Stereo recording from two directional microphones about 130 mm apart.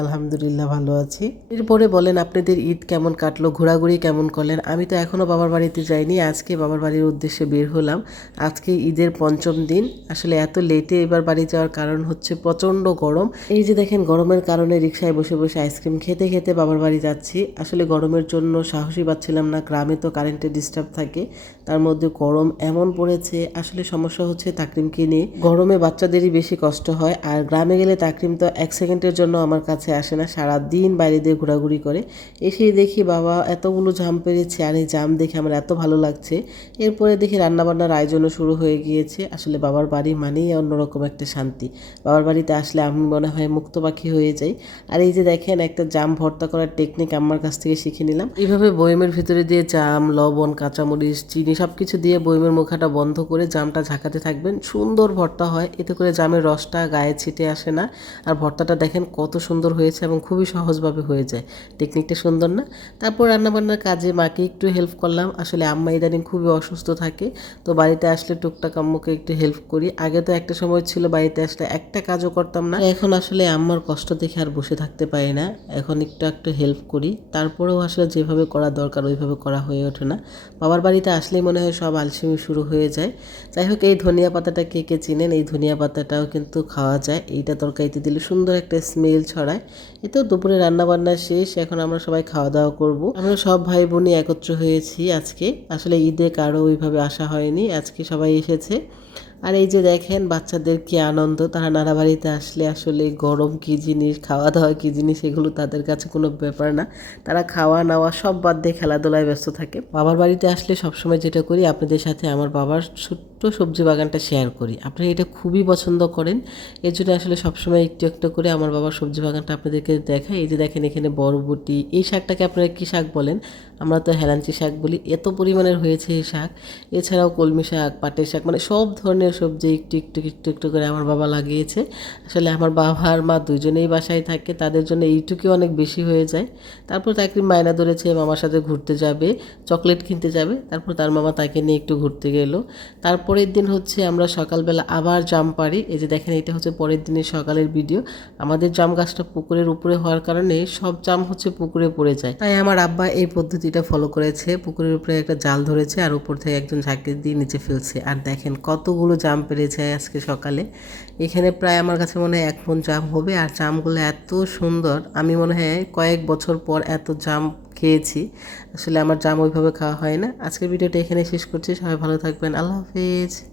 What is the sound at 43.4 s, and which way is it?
A woman's voice, 30° left (ahead or behind).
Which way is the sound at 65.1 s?
35° left (ahead or behind).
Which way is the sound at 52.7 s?
30° left (ahead or behind).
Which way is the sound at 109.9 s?
45° left (ahead or behind).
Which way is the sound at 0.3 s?
25° left (ahead or behind).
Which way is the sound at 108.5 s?
15° left (ahead or behind).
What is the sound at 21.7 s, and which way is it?
Speech, 20° left (ahead or behind).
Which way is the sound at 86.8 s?
30° left (ahead or behind).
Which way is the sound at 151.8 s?
40° left (ahead or behind).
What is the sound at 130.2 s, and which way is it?
Speech, 35° left (ahead or behind).